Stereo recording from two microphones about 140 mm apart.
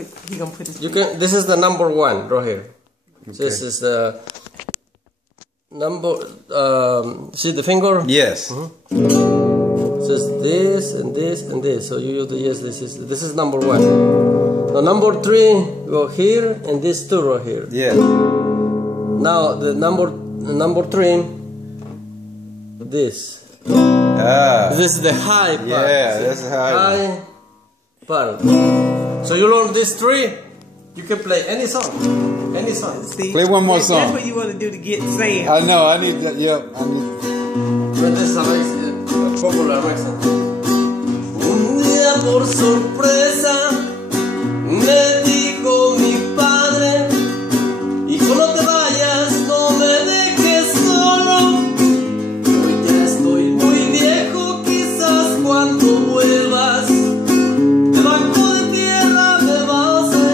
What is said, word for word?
You can put it. You can. This is the number one right here. Okay. This is the number. Um, see the finger? Yes. Mm-hmm. So it's this and this and this. So you use the yes. This is this is number one. Now number three go here and this two right here. Yes. Now the number the number three. This. Ah. This is the high part. Yeah, see? That's high. High part. So you learn these three, you can play any song. Any song. See? Play one more song. That's what you want to do to get Sam. I know, I need that. Yep, I need. But this is amazing. Popular amazing. Un día por sorpresa me dijo mi padre, hijo, no te vayas, no me dejes solo. Cuando vuelvas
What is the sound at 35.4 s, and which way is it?
Speech, 35° right (ahead or behind).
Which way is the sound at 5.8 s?
30° right (ahead or behind).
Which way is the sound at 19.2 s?
30° right (ahead or behind).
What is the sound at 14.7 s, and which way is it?
A man's voice, 30° right (ahead or behind).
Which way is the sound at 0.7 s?
35° right (ahead or behind).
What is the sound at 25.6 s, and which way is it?
Speech, 20° right (ahead or behind).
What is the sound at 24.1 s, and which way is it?
Speech, 20° right (ahead or behind).